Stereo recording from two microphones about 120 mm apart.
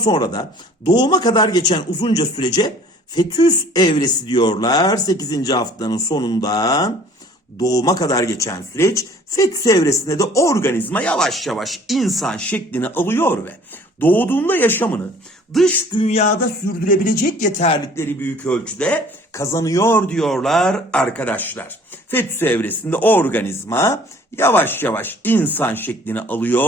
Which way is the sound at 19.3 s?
25° left (ahead or behind).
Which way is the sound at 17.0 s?
90° left.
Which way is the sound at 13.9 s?
15° left (ahead or behind).